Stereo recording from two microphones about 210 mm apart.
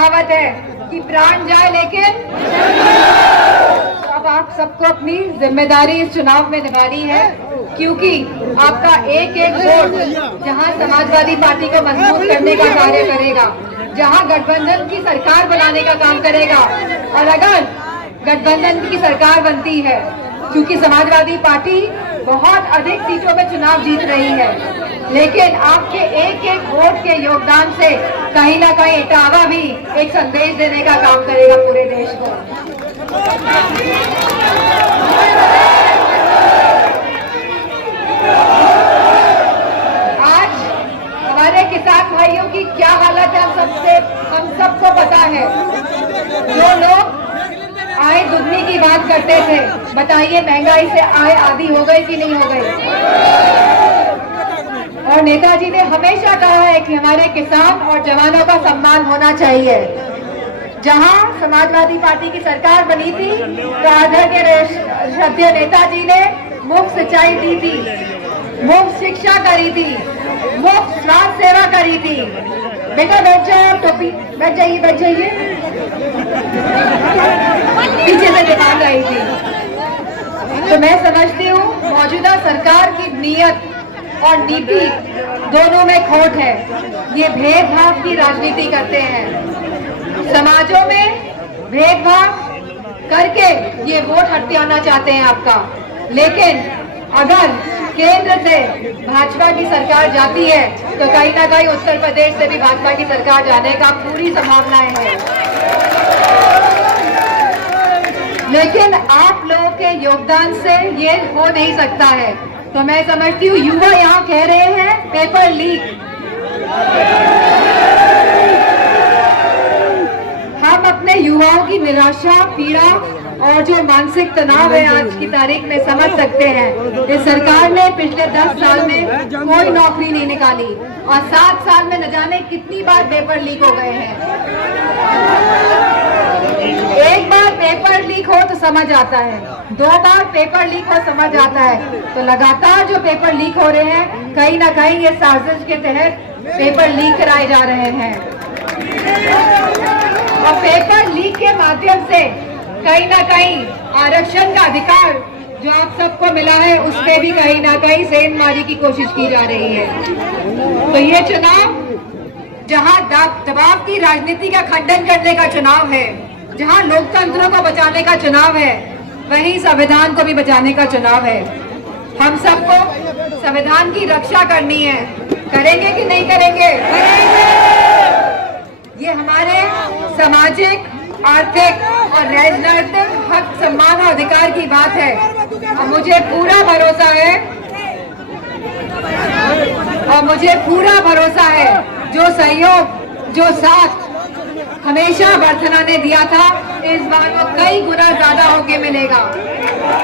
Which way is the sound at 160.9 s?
50° right (ahead or behind).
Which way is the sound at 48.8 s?
45° right (ahead or behind).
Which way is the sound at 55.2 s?
45° right (ahead or behind).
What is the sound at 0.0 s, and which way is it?
A woman's voice, 45° right (ahead or behind).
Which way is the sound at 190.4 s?
50° right (ahead or behind).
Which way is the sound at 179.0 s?
50° right (ahead or behind).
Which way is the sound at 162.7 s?
50° right (ahead or behind).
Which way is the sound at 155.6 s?
50° right (ahead or behind).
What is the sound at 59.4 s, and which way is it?
A woman's voice, 65° right (ahead or behind).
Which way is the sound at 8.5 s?
45° right (ahead or behind).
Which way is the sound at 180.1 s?
45° right (ahead or behind).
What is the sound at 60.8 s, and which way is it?
A woman's voice, 45° right (ahead or behind).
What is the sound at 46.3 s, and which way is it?
Chatter, 30° left (ahead or behind).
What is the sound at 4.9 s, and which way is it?
A woman's voice, 45° right (ahead or behind).